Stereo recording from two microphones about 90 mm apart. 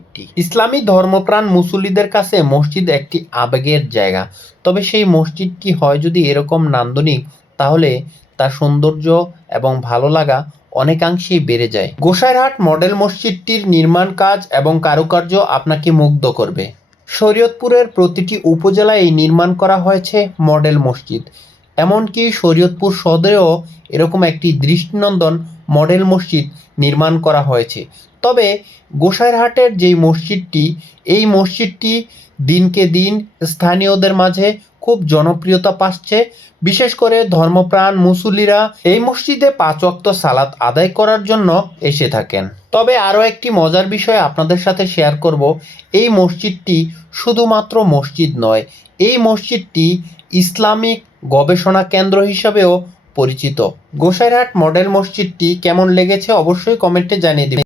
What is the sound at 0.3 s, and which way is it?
Speech, 25° left (ahead or behind).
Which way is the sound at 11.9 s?
30° left (ahead or behind).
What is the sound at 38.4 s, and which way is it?
Speech, 30° left (ahead or behind).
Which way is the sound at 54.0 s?
30° left (ahead or behind).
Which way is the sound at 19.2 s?
35° left (ahead or behind).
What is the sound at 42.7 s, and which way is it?
Speech, 20° left (ahead or behind).